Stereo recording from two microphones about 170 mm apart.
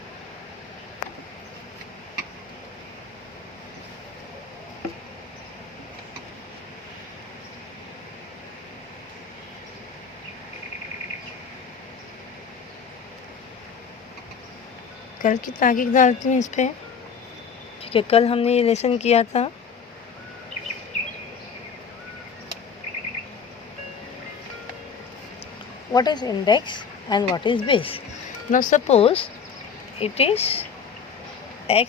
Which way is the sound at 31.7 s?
35° left (ahead or behind).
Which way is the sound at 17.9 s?
35° left (ahead or behind).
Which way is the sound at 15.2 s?
50° left (ahead or behind).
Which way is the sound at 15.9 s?
45° left (ahead or behind).